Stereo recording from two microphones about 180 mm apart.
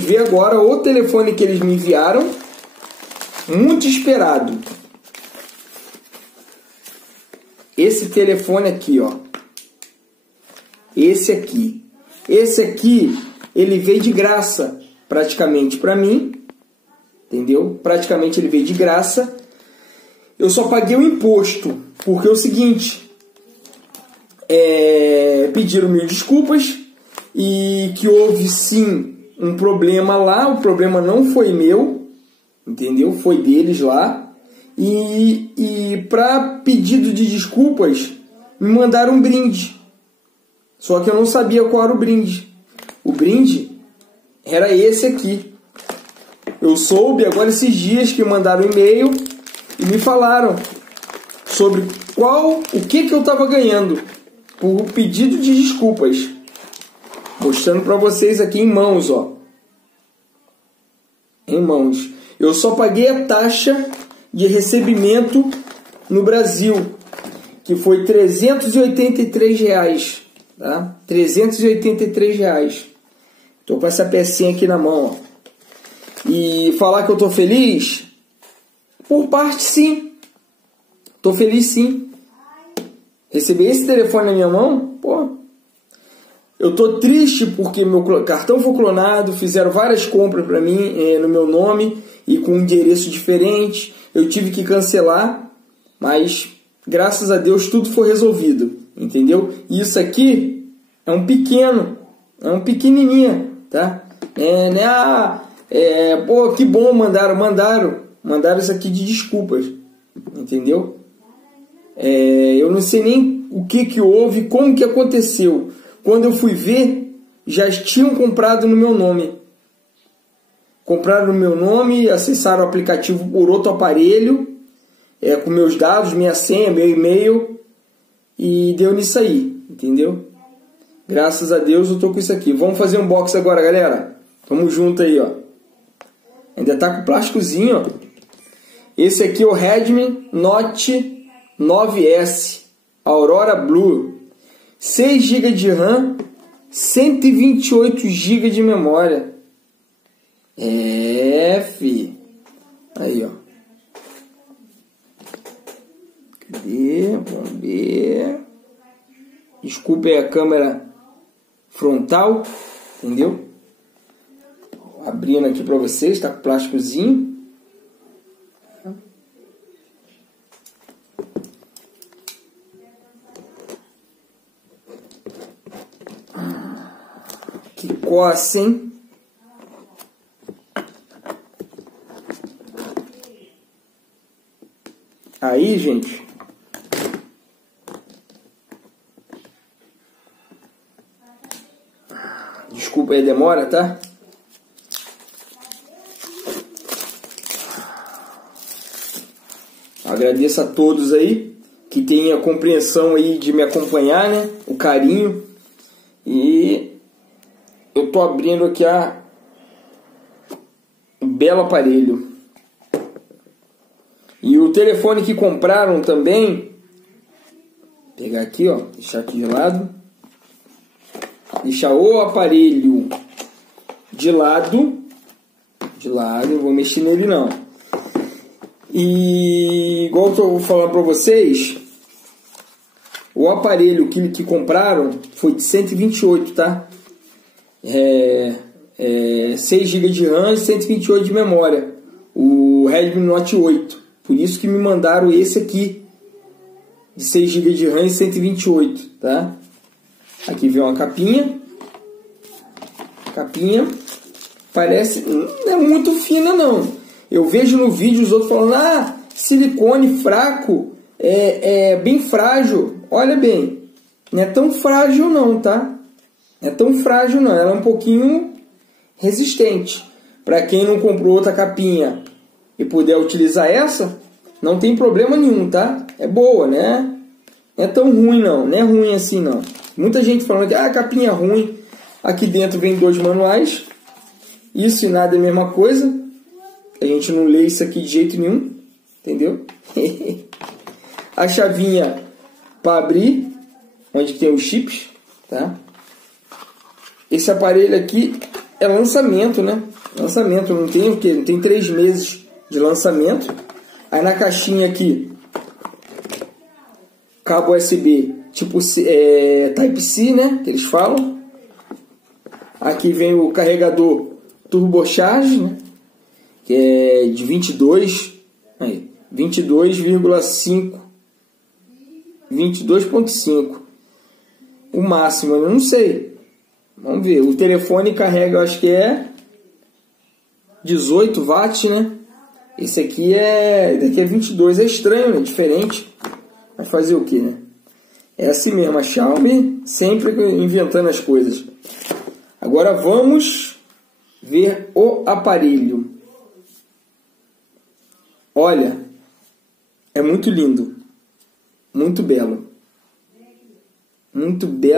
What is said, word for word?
Ver agora o telefone que eles me enviaram. Muito esperado. Esse telefone aqui, ó. Esse aqui. Esse aqui, ele veio de graça, praticamente, para mim. Entendeu? Praticamente ele veio de graça. Eu só paguei o imposto, porque é o seguinte... É, pediram mil desculpas e que houve sim um problema lá. O problema não foi meu, entendeu? Foi deles lá. E, e para pedido de desculpas, me mandaram um brinde. Só que eu não sabia qual era o brinde. O brinde era esse aqui. Eu soube agora esses dias que mandaram um e-mail e me falaram sobre qual, o que, que eu estava ganhando por pedido de desculpas. Mostrando para vocês aqui em mãos, ó. Em mãos. Eu só paguei a taxa de recebimento no Brasil, que foi trezentos e oitenta e três reais, tá? trezentos e oitenta e três reais. Tô com essa pecinha aqui na mão, ó. E falar que eu tô feliz? Por parte, sim. Tô feliz, sim. Receber esse telefone na minha mão, pô. Eu tô triste porque meu cartão foi clonado, fizeram várias compras para mim é, no meu nome e com um endereço diferente. Eu tive que cancelar, mas graças a Deus tudo foi resolvido, entendeu? E isso aqui é um pequeno, é um pequenininho, tá? É, né? Ah, é, pô, que bom, mandaram, mandaram, mandaram isso aqui de desculpas, entendeu? É, eu não sei nem o que que houve, como que aconteceu. Quando eu fui ver, já tinham comprado no meu nome. Compraram no meu nome, acessaram o aplicativo por outro aparelho, é, com meus dados, minha senha, meu e-mail, e deu nisso aí, entendeu? Graças a Deus eu tô com isso aqui. Vamos fazer um unboxing agora, galera. Tamo junto aí, ó. Ainda tá com plásticozinho, ó. Esse aqui é o Redmi Note nove S Aurora Blue, seis gigas de RAM, cento e vinte e oito gigas de memória. É, fi. Aí, ó. Cadê? Vamos ver. Desculpe a câmera frontal, entendeu? Abrindo aqui para vocês, tá com plásticozinho. Que coça, hein? Aí, gente, desculpa aí a demora, tá? Agradeço a todos aí que têm a compreensão aí de me acompanhar, né? O carinho. E eu tô abrindo aqui a um belo aparelho. E o telefone que compraram também, vou pegar aqui, ó, deixar aqui de lado. Deixar o aparelho de lado. De lado, não vou mexer nele não. E igual eu vou falar para vocês, o aparelho que, que compraram foi de cento e vinte e oito, tá? É, é, seis gigas de RAM e cento e vinte e oito de memória. O Redmi Note oito. Por isso que me mandaram esse aqui, de seis gigas de RAM e cento e vinte e oito, tá? Aqui vem uma capinha. Capinha. Parece... não é muito fina não. Eu vejo no vídeo os outros falando, ah, silicone fraco, é, é bem frágil. Olha bem, não é tão frágil não, tá? Não é tão frágil não, ela é um pouquinho resistente. Para quem não comprou outra capinha e puder utilizar essa, não tem problema nenhum, tá? É boa, né? Não é tão ruim não, não é ruim assim não. Muita gente falando que ah, a capinha é ruim. Aqui dentro vem dois manuais. Isso e nada é a mesma coisa. A gente não lê isso aqui de jeito nenhum, entendeu? A chavinha para abrir, onde tem os chips, tá? Esse aparelho aqui é lançamento, né? Lançamento, não tem o quê? Não tem três meses de lançamento. Aí na caixinha aqui, cabo U S B tipo é, Type-C, né? Que eles falam. Aqui vem o carregador turbocharge, né? Que é de vinte e dois, aí, vinte e dois vírgula cinco, vinte e dois ponto cinco, o máximo, eu não sei, vamos ver, o telefone carrega, eu acho que é dezoito watts, né, esse aqui é, daqui é vinte e dois, é estranho, é diferente, vai fazer o que, né, é assim mesmo, a Xiaomi sempre inventando as coisas. Agora vamos ver o aparelho. Olha, é muito lindo, muito belo, muito belo.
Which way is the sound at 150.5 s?
20° right (ahead or behind).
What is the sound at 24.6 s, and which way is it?
Speech, 15° right (ahead or behind).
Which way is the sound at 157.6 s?
25° right (ahead or behind).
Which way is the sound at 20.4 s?
20° right (ahead or behind).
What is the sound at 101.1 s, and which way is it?
A man's voice, 20° right (ahead or behind).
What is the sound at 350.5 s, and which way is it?
Speech, 15° right (ahead or behind).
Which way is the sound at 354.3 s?
25° right (ahead or behind).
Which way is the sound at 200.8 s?
20° right (ahead or behind).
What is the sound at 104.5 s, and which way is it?
A man's voice, 25° right (ahead or behind).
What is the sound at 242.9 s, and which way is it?
Speech, 20° right (ahead or behind).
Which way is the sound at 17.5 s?
25° right (ahead or behind).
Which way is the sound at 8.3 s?
20° right (ahead or behind).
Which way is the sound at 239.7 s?
20° right (ahead or behind).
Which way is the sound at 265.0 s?
25° right (ahead or behind).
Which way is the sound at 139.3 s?
20° right (ahead or behind).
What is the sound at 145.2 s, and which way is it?
Speech, 20° right (ahead or behind).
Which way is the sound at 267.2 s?
20° right (ahead or behind).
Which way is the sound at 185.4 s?
15° right (ahead or behind).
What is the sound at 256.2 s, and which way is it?
Speech, 25° right (ahead or behind).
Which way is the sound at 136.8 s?
20° right (ahead or behind).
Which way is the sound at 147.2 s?
20° right (ahead or behind).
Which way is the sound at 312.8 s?
15° right (ahead or behind).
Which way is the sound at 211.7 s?
20° right (ahead or behind).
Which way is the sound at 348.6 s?
20° right (ahead or behind).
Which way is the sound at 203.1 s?
20° right (ahead or behind).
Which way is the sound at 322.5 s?
20° right (ahead or behind).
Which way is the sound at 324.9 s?
20° right (ahead or behind).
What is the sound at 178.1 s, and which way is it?
Speech, 15° right (ahead or behind).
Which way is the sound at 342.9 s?
40° right (ahead or behind).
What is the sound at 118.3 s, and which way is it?
Speech, 20° right (ahead or behind).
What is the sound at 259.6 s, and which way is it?
Speech, 20° right (ahead or behind).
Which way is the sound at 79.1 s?
20° right (ahead or behind).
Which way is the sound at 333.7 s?
15° right (ahead or behind).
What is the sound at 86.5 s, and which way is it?
Speech, 20° right (ahead or behind).